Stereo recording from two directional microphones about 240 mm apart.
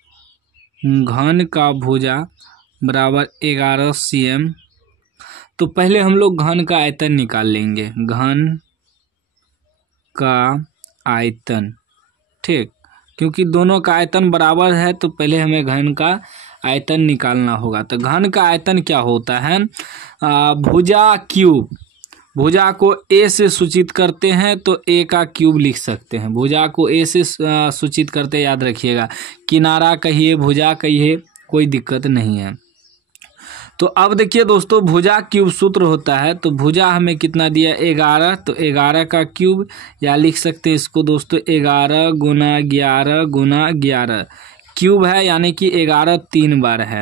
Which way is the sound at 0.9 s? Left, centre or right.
Right.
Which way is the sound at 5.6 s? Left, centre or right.
Right.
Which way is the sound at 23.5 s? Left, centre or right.
Right.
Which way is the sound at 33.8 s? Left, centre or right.
Right.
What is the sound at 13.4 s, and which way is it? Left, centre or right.
Speech, right.